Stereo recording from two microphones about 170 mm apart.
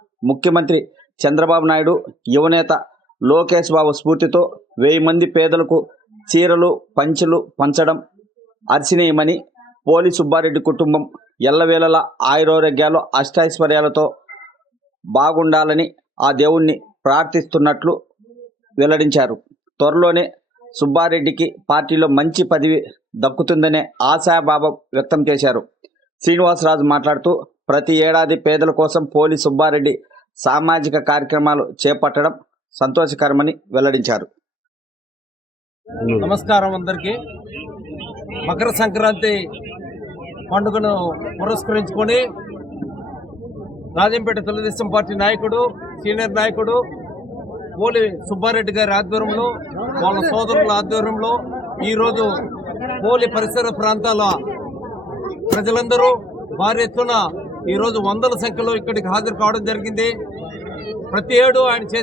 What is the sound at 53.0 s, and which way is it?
Speech, centre (ahead or behind).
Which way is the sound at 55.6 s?
5° left (ahead or behind).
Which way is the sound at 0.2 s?
25° right (ahead or behind).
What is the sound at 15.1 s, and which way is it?
Speech, 25° right (ahead or behind).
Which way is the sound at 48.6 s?
5° left (ahead or behind).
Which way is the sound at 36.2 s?
5° left (ahead or behind).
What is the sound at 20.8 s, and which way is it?
Speech, 25° right (ahead or behind).